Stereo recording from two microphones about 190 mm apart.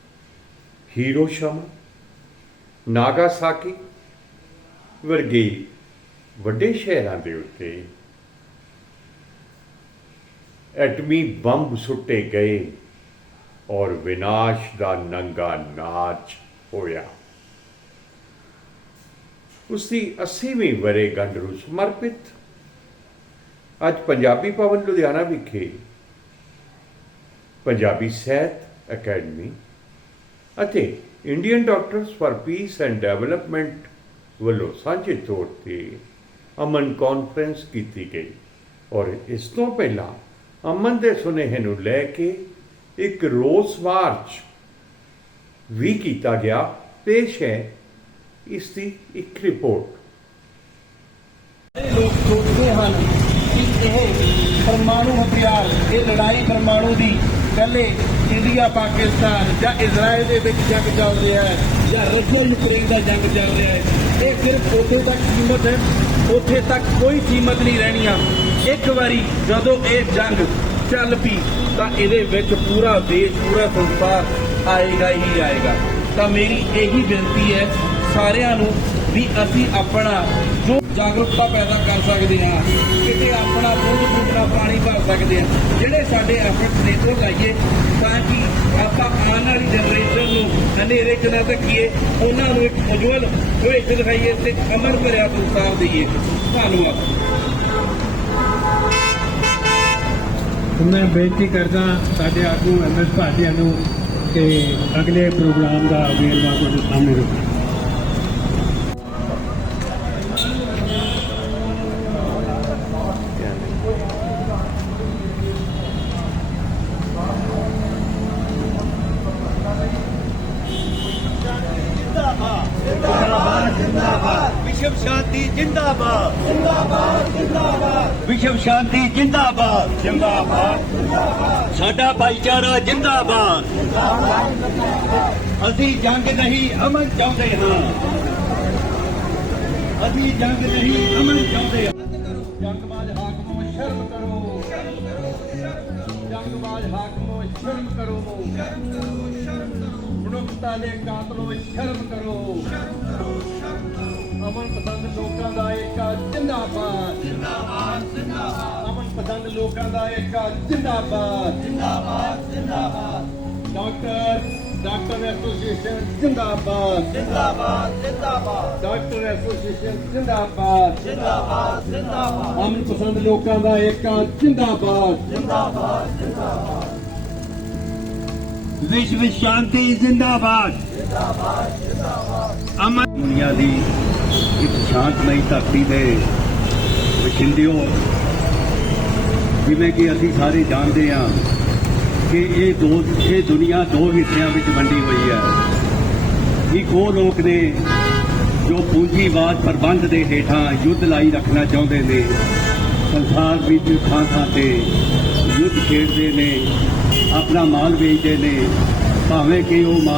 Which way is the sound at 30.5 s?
5° right (ahead or behind).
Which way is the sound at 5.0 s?
5° right (ahead or behind).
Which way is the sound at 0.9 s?
5° right (ahead or behind).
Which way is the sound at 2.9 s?
5° right (ahead or behind).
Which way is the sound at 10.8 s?
5° right (ahead or behind).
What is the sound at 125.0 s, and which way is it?
Vehicle, 5° left (ahead or behind).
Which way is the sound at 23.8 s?
5° right (ahead or behind).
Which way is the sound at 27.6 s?
5° right (ahead or behind).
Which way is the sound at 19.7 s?
5° right (ahead or behind).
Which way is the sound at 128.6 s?
5° right (ahead or behind).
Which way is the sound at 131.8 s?
5° right (ahead or behind).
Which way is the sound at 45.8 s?
5° right (ahead or behind).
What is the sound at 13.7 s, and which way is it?
Speech, 5° right (ahead or behind).